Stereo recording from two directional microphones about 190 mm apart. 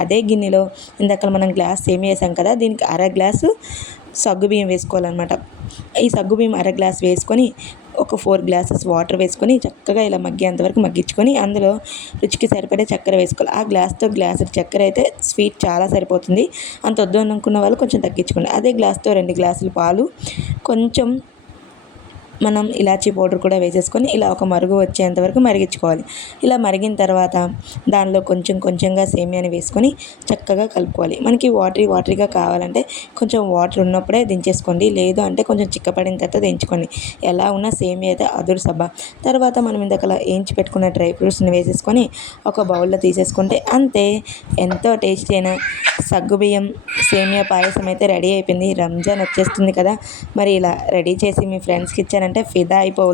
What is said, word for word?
అదే గిన్నెలో ఇందాక మనం గ్లాస్ సేమియా వేసాం కదా, దీనికి అర గ్లాసు సగ్గుబియ్యం వేసుకోవాలన్నమాట. ఈ సగ్గుబియ్యం అర గ్లాస్ వేసుకొని ఒక ఫోర్ గ్లాసెస్ వాటర్ వేసుకొని చక్కగా ఇలా మగ్గేంతవరకు మగ్గించుకొని అందులో రుచికి సరిపడే చక్కెర వేసుకోవాలి. ఆ గ్లాస్తో గ్లాసు చక్కెర అయితే స్వీట్ చాలా సరిపోతుంది. అంత వద్దు అనుకున్న వాళ్ళు కొంచెం తగ్గించుకోండి. అదే గ్లాస్తో రెండు గ్లాసులు పాలు, కొంచెం మనం ఇలాచీ పౌడర్ కూడా వేసేసుకొని ఇలా ఒక మరుగు వచ్చేంతవరకు మరిగించుకోవాలి. ఇలా మరిగిన తర్వాత దానిలో కొంచెం కొంచెంగా సేమియాని వేసుకొని చక్కగా కలుపుకోవాలి. మనకి వాటరీ వాటరీగా కావాలంటే కొంచెం వాటర్ ఉన్నప్పుడే దించేసుకోండి, లేదు అంటే కొంచెం చిక్కపడిన తర్వాత దించుకోండి. ఎలా ఉన్నా సేమియా అయితే అదురు సబ్బా. తర్వాత మనం ఇందాక వేయించి పెట్టుకున్న డ్రై ఫ్రూట్స్ని వేసేసుకొని ఒక బౌల్లో తీసేసుకుంటే అంతే, ఎంతో టేస్టీ అయిన సగ్గుబియ్యం సేమియా పాయసం అయితే రెడీ అయిపోయింది. రంజాన్ వచ్చేస్తుంది కదా, మరి ఇలా రెడీ చేసి మీ ఫ్రెండ్స్కి ఇచ్చారంటే ఫిదా అయిపోవాలి.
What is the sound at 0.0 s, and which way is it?
A woman's voice, 40° left (ahead or behind).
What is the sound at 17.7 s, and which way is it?
A woman's voice, 35° left (ahead or behind).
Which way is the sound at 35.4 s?
35° left (ahead or behind).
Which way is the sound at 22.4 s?
35° left (ahead or behind).